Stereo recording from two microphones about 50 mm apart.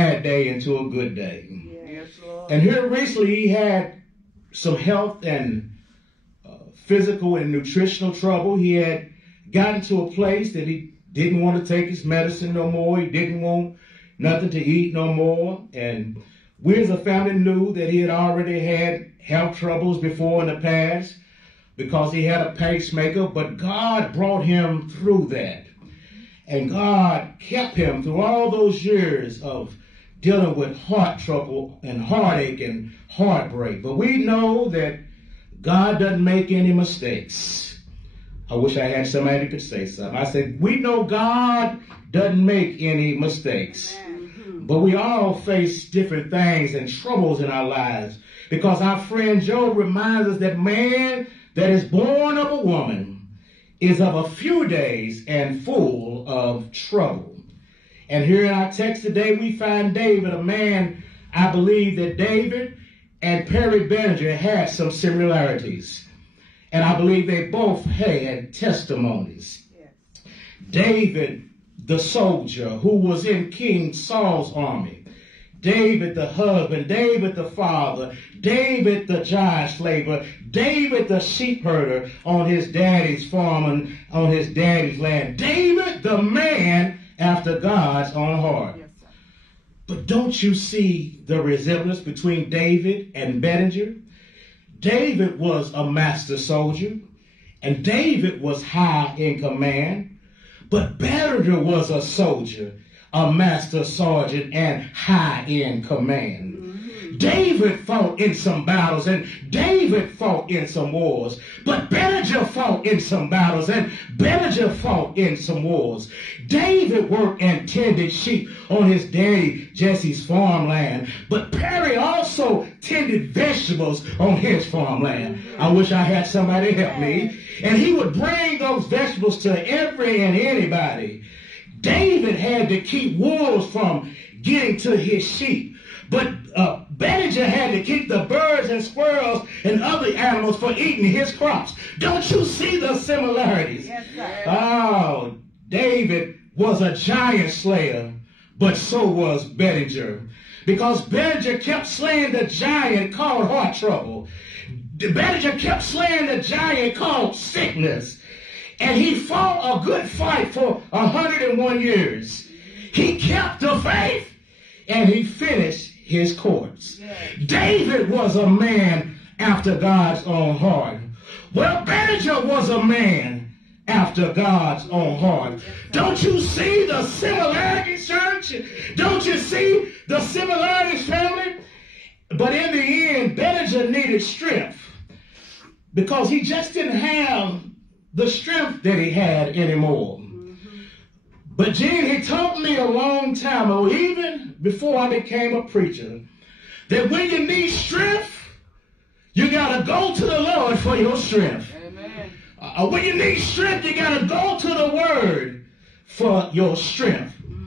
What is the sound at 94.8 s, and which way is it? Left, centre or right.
Speech, right.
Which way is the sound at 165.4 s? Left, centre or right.
Right.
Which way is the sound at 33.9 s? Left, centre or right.
Right.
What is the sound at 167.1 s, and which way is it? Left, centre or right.
Speech, right.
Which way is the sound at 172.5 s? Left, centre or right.
Right.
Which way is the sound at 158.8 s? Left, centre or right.
Right.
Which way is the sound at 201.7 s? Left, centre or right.
Right.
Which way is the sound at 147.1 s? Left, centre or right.
Right.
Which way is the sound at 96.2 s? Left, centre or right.
Left.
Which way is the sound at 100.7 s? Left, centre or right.
Right.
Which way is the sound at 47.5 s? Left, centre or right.
Right.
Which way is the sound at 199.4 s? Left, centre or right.
Right.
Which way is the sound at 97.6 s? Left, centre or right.
Right.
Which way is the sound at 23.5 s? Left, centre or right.
Right.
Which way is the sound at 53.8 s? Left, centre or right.
Right.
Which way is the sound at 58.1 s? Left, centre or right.
Right.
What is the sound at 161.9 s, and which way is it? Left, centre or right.
Speech, right.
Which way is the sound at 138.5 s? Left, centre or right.
Right.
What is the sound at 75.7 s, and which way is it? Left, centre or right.
A man's voice, right.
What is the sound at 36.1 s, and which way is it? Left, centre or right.
Speech, right.